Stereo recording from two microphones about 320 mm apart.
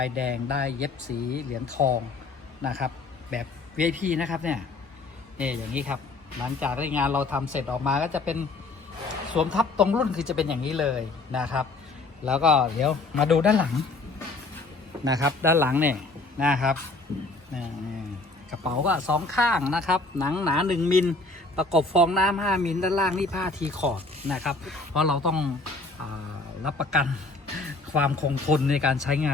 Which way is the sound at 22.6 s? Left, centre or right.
Right.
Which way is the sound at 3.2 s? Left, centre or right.
Centre.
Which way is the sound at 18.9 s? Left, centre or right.
Centre.